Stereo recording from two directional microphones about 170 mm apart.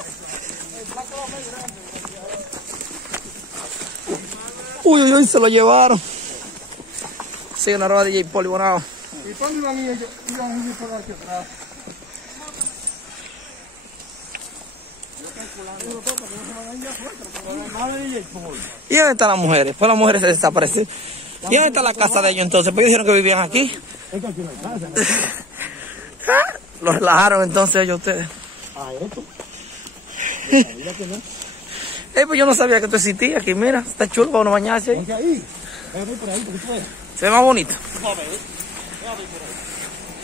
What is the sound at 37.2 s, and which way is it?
Speech, 15° right (ahead or behind).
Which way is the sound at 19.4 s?
40° right (ahead or behind).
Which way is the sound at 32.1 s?
25° right (ahead or behind).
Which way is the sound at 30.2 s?
50° right (ahead or behind).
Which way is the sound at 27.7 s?
35° right (ahead or behind).